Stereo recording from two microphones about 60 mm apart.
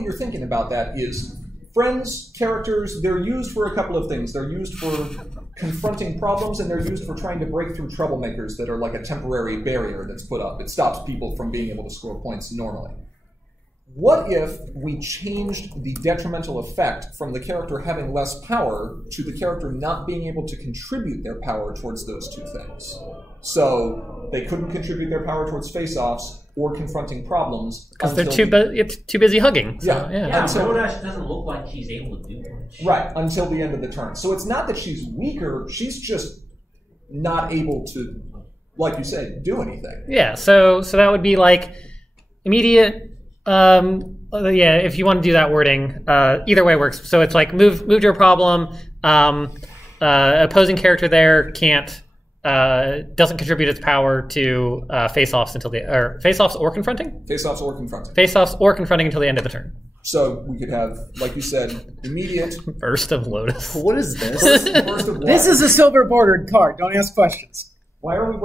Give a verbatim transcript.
You're thinking about that is friends, characters, they're used for a couple of things. They're used for confronting problems, and they're used for trying to break through troublemakers that are like a temporary barrier that's put up. It stops people from being able to score points normally. What if we changed the detrimental effect from the character having less power to the character not being able to contribute their power towards those two things? So they couldn't contribute their power towards face-offs or confronting problems because they're too, bu too busy hugging. So, yeah, yeah. yeah until, Rodash doesn't look like she's able to do much. Right, until the end of the turn. So it's not that she's weaker, she's just not able to, like you said, do anything. Yeah, so so that would be like immediate, um, yeah, if you want to do that wording, uh, either way works. So it's like move, move to a problem, um, uh, opposing character there can't, Uh, doesn't contribute its power to uh, face-offs until the or face-offs or confronting. Face-offs or confronting. Face-offs or confronting until the end of the turn. So we could have, like you said, immediate burst of Lotus. What is this? Burst of this is a silver bordered card. Don't ask questions. Why are we?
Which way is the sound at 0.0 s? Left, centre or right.
Right.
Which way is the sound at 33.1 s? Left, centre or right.
Right.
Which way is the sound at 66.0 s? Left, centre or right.
Right.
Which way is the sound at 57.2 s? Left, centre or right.
Right.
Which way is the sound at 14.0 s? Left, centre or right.
Right.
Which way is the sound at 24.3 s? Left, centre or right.
Right.